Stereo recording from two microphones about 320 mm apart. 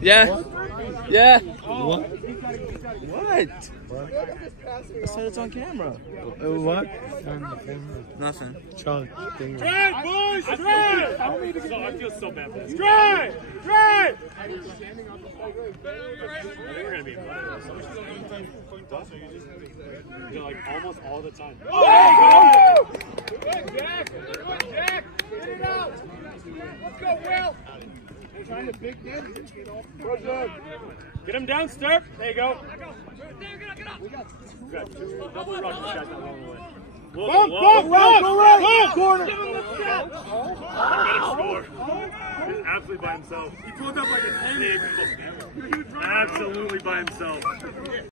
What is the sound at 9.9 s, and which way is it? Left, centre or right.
A man's voice, left.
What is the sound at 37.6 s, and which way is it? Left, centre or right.
Speech, left.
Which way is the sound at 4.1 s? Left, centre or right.
Left.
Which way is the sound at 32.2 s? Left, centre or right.
Left.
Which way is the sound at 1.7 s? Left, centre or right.
Centre.